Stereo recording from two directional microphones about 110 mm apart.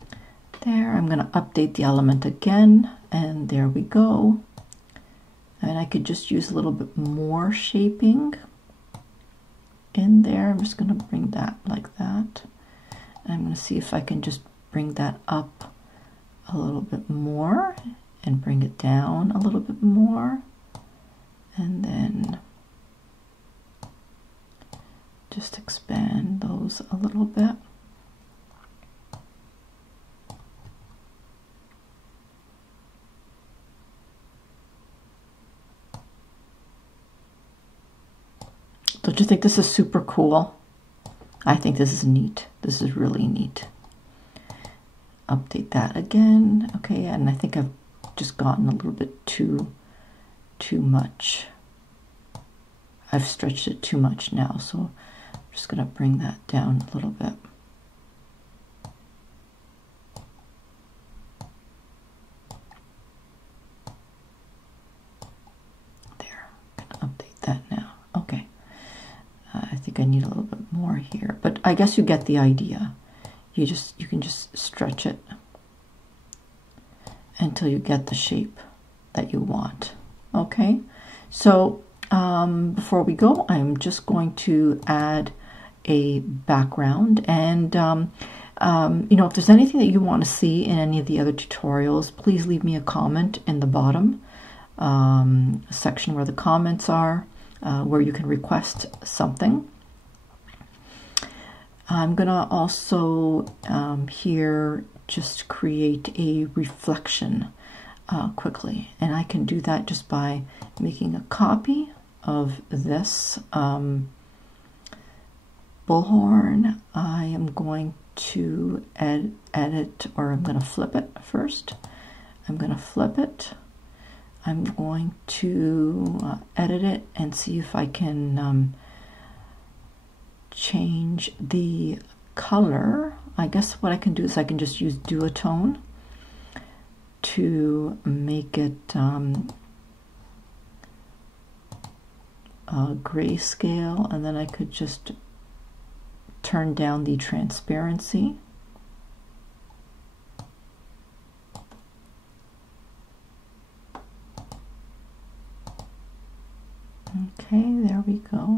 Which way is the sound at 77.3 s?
20° left (ahead or behind).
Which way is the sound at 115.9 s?
20° left (ahead or behind).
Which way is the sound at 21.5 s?
20° left (ahead or behind).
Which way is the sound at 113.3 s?
20° left (ahead or behind).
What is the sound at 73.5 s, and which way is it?
Speech, 15° left (ahead or behind).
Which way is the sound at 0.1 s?
15° left (ahead or behind).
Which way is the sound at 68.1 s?
20° left (ahead or behind).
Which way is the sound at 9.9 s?
20° left (ahead or behind).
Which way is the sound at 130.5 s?
15° left (ahead or behind).